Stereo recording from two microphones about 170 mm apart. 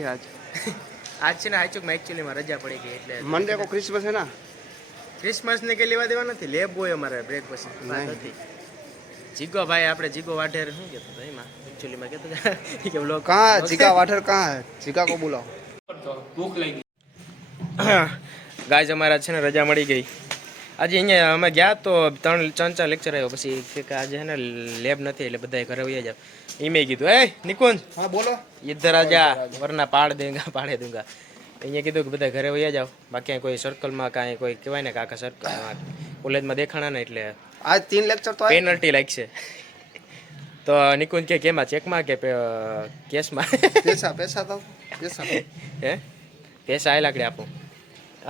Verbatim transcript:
આજ आज છે ને આચુક માં एक्चुअली માં રજા પડી ગઈ એટલે મંડે કો ક્રિસમસ है ना ક્રિસમસ ને કે લેવા દેવા નથી લેબ હોય અમારે બ્રેક પછી વાત હતી જીગો ભાઈ આપણે જીગો વાઢેર શું કહેતો ભાઈ માં एक्चुअली માં કહેતો કે વ્લોગ કહાं જીગા વાઢેર કહાं है જીગા को बुलाओ तो भूख लगी गाइस અમારા છે ને રજા મળી ગઈ આજે અહીંયા અમે ગયા તો ત્રણ ત્રણ ચાર લેક્ચર આવ્યો પછી કે આજે છે ને લેબ નથી એટલે બધાય ઘરે વયા જાવ ઈમે કીધું એ નિકુંજ હા બોલો इधर आ जा वरना पाड़ देगा पाड़े दूंगा અહીંયા કીધું કે બધા ઘરે વયા જાવ બાકી કોઈ સર્કલ માં કાંઈ કોઈ કહેવાય ને કાકા સર્કલ કોલેજ માં દેખાણા ને એટલે આજ तीन લેક્ચર તો પેનલ્ટી લાગશે તો નિકુંજ કે કેમાં ચેક માં કે કેસ માં પૈસા પૈસા તો પૈસા હે પૈસા આ લાકડી આપો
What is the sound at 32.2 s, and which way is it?
Speech, 5° right (ahead or behind).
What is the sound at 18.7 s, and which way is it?
Speech, centre (ahead or behind).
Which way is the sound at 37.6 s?
20° left (ahead or behind).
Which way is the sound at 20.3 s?
15° left (ahead or behind).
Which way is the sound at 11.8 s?
15° left (ahead or behind).